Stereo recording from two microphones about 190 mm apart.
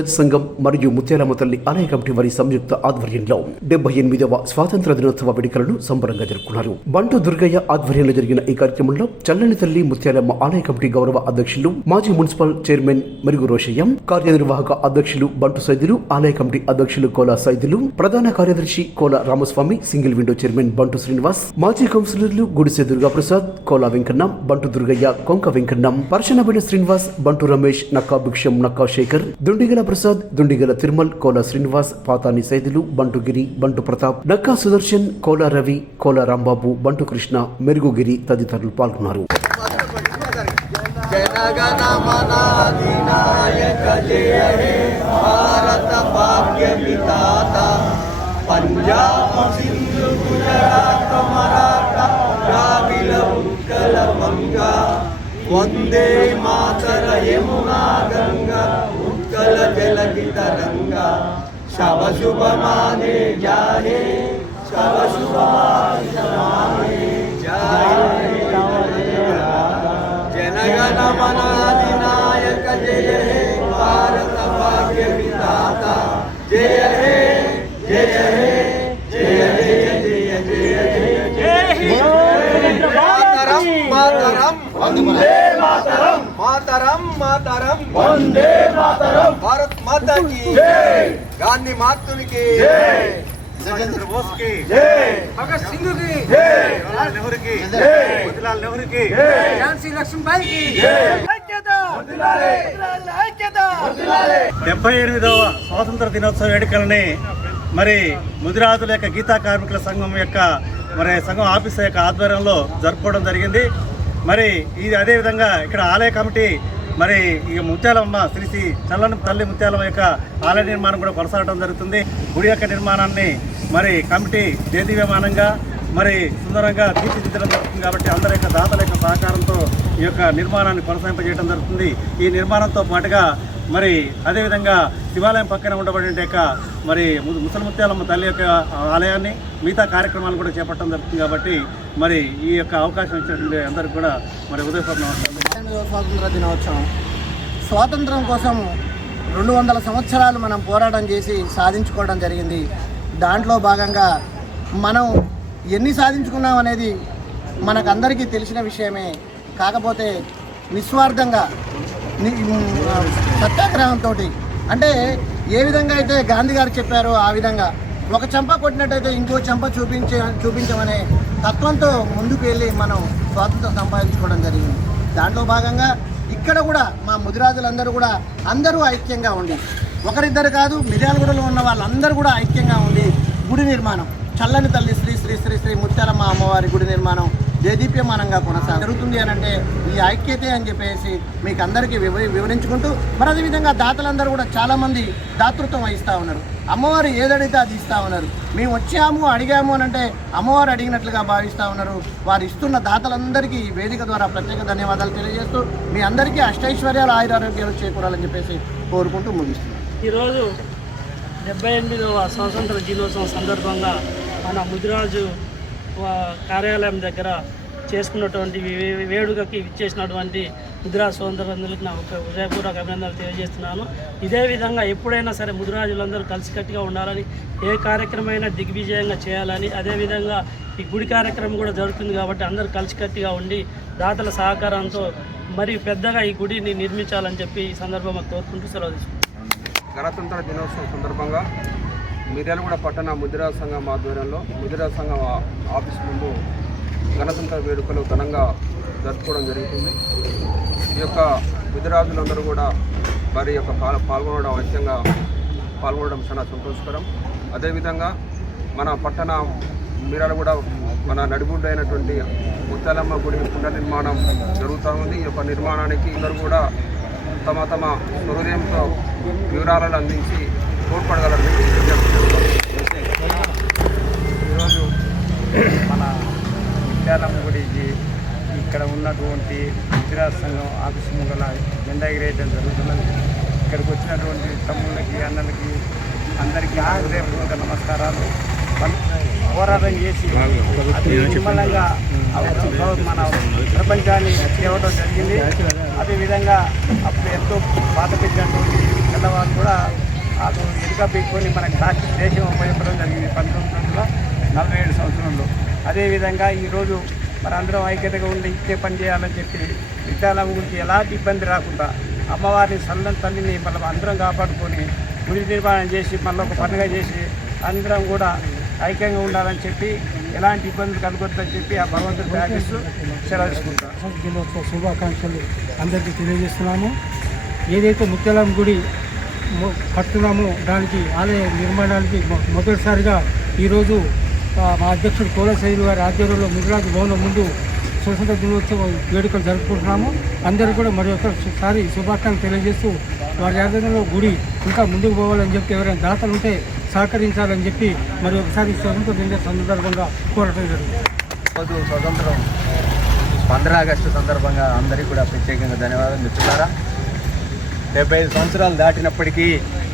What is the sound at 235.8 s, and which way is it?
Speech, centre (ahead or behind).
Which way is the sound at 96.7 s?
Centre (ahead or behind).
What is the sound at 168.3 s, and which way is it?
A man's voice, 10° left (ahead or behind).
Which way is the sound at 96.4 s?
5° left (ahead or behind).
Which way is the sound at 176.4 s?
15° left (ahead or behind).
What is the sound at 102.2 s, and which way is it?
Battle cry, 10° right (ahead or behind).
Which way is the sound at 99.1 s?
10° left (ahead or behind).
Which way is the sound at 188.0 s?
5° right (ahead or behind).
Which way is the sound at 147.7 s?
5° right (ahead or behind).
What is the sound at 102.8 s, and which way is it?
Speech, centre (ahead or behind).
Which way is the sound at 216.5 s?
Centre (ahead or behind).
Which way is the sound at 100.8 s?
5° left (ahead or behind).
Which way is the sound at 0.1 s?
5° right (ahead or behind).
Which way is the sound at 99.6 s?
5° right (ahead or behind).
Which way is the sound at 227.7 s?
10° left (ahead or behind).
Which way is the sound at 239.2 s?
35° right (ahead or behind).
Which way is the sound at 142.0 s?
10° right (ahead or behind).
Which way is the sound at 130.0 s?
10° right (ahead or behind).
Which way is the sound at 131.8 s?
10° right (ahead or behind).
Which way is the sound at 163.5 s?
Centre (ahead or behind).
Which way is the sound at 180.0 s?
5° right (ahead or behind).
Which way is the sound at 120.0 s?
5° right (ahead or behind).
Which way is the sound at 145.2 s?
50° right (ahead or behind).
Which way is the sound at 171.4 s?
15° left (ahead or behind).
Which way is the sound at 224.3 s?
10° left (ahead or behind).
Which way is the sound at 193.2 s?
Centre (ahead or behind).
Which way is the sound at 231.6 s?
5° left (ahead or behind).